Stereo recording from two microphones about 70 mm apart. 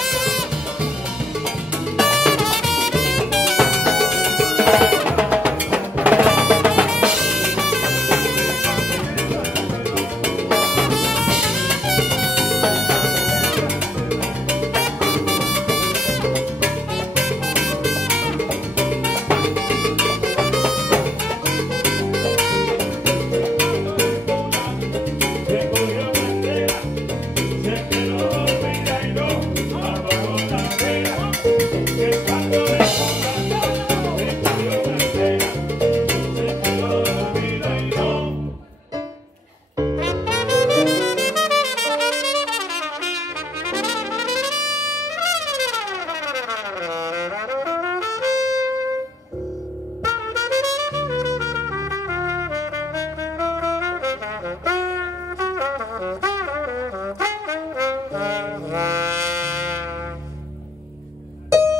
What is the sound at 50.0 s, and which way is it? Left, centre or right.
Music, right.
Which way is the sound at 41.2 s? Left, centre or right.
Centre.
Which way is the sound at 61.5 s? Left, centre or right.
Right.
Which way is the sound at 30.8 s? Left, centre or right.
Right.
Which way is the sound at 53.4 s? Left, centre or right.
Right.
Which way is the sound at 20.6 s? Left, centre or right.
Centre.